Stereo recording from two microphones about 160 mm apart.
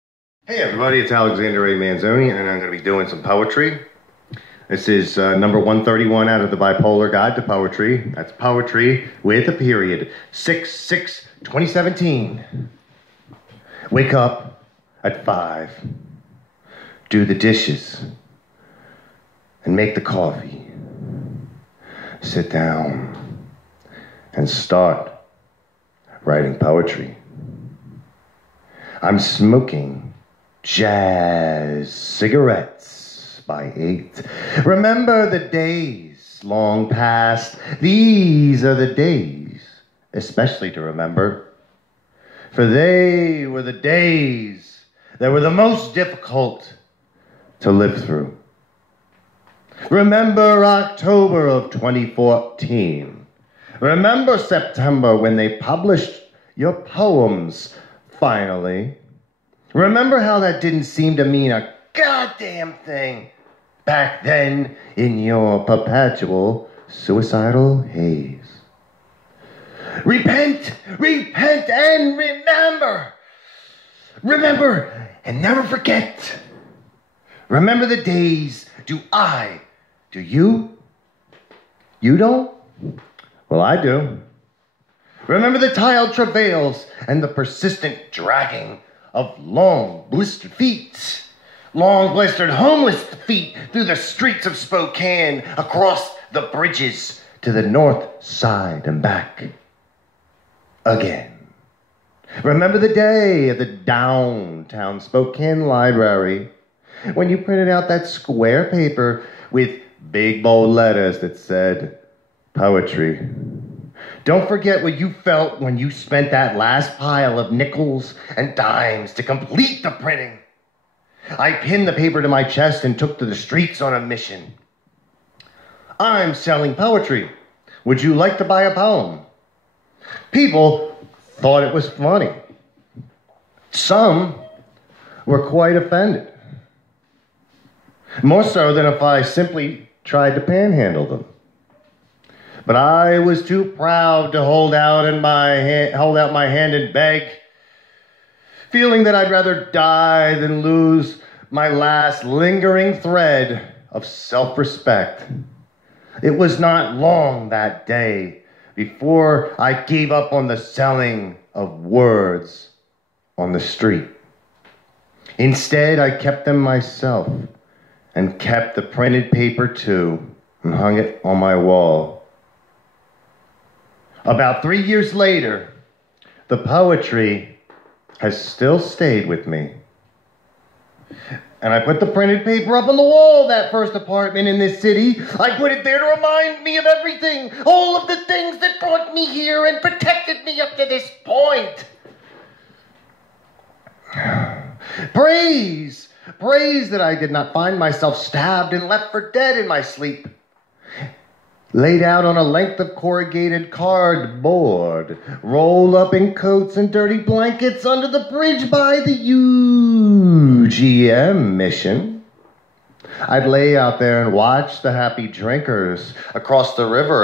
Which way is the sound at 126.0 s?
20° left (ahead or behind).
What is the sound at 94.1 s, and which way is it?
A man's voice, 20° left (ahead or behind).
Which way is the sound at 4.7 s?
20° left (ahead or behind).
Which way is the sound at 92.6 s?
40° left (ahead or behind).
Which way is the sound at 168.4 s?
20° left (ahead or behind).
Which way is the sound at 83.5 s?
20° left (ahead or behind).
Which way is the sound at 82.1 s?
20° left (ahead or behind).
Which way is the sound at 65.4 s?
20° left (ahead or behind).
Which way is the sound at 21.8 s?
20° left (ahead or behind).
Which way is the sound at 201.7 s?
20° left (ahead or behind).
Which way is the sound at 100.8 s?
15° left (ahead or behind).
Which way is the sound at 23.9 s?
15° left (ahead or behind).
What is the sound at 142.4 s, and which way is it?
Speech, 20° left (ahead or behind).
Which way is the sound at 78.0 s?
20° left (ahead or behind).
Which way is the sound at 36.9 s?
20° left (ahead or behind).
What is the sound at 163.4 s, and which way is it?
Speech, 20° left (ahead or behind).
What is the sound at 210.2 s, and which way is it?
Speech, 20° left (ahead or behind).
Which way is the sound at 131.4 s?
20° left (ahead or behind).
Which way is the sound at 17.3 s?
15° left (ahead or behind).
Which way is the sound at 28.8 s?
20° left (ahead or behind).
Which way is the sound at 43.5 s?
20° left (ahead or behind).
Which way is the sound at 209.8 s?
20° left (ahead or behind).